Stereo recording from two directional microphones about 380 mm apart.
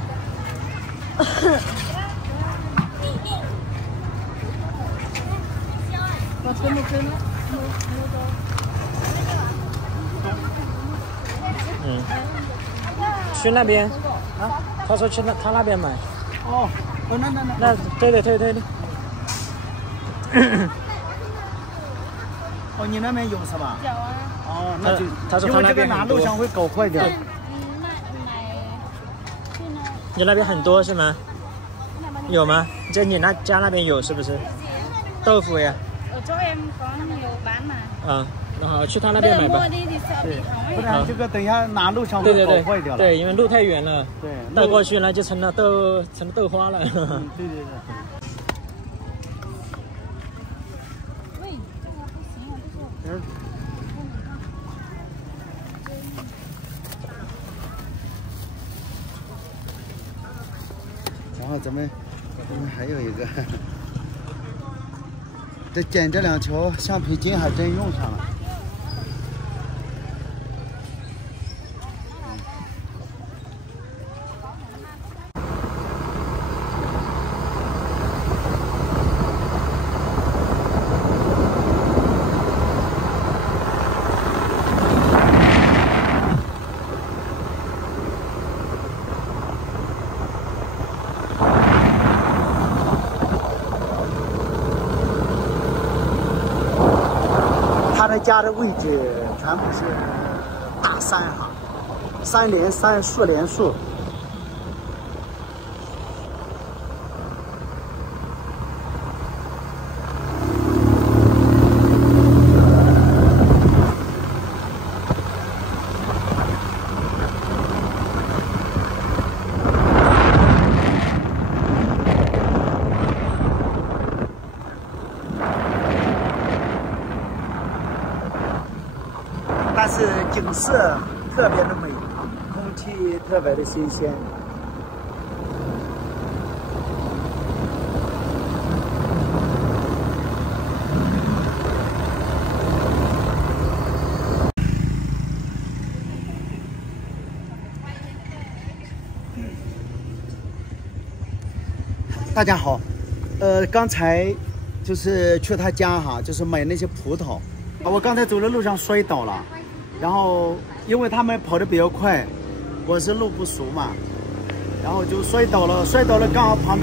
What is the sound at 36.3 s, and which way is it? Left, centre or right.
Speech, centre.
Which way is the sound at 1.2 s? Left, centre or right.
Centre.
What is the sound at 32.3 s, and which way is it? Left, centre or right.
Speech, centre.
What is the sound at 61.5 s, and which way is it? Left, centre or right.
Speech, centre.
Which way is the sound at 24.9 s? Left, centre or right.
Centre.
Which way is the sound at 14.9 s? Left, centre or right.
Centre.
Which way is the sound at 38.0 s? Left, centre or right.
Centre.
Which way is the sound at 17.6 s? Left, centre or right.
Centre.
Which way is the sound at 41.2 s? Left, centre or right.
Centre.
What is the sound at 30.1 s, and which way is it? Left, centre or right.
Speech, centre.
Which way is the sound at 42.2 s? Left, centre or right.
Centre.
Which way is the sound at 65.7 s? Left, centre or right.
Centre.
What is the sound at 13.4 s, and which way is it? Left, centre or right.
Speech, centre.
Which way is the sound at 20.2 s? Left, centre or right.
Centre.